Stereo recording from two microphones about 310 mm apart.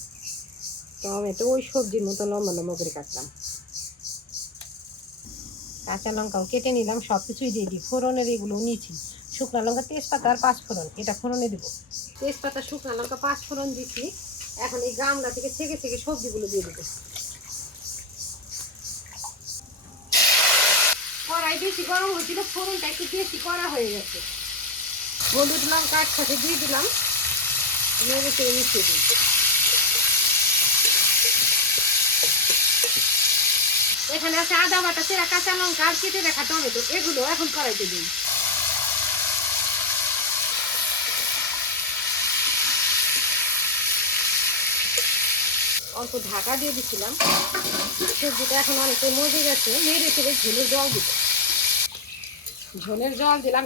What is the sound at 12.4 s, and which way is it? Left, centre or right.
Speech, centre.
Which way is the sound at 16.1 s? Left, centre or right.
Centre.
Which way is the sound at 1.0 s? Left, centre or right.
Centre.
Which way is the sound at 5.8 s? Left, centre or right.
Centre.